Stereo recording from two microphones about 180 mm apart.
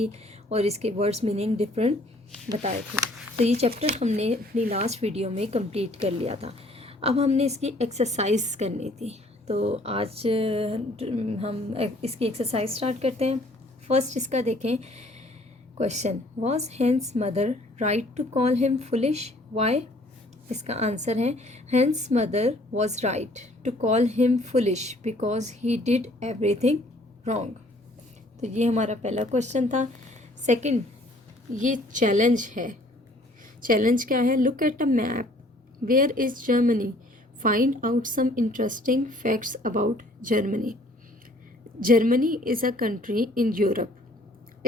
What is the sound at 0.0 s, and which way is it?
A woman's voice, 35° right (ahead or behind).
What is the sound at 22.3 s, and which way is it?
A woman's voice, 35° right (ahead or behind).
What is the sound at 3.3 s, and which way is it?
A woman's voice, 35° right (ahead or behind).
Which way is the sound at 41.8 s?
50° right (ahead or behind).